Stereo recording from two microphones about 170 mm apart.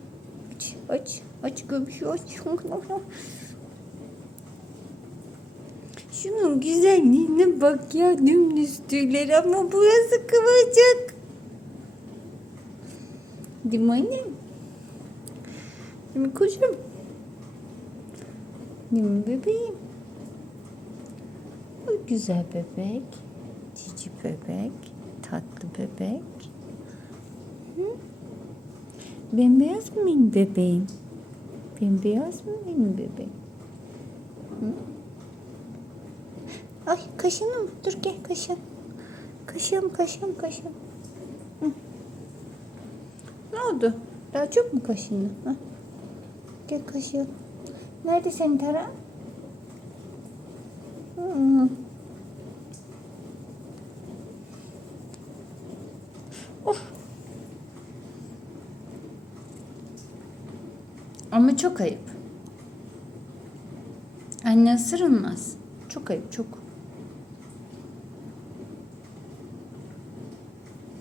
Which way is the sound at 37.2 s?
20° right (ahead or behind).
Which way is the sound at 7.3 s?
5° right (ahead or behind).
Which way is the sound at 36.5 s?
15° right (ahead or behind).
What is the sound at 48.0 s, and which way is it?
A woman's voice, 20° right (ahead or behind).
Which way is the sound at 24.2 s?
10° right (ahead or behind).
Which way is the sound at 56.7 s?
5° left (ahead or behind).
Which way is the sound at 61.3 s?
Centre (ahead or behind).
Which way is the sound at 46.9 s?
65° right (ahead or behind).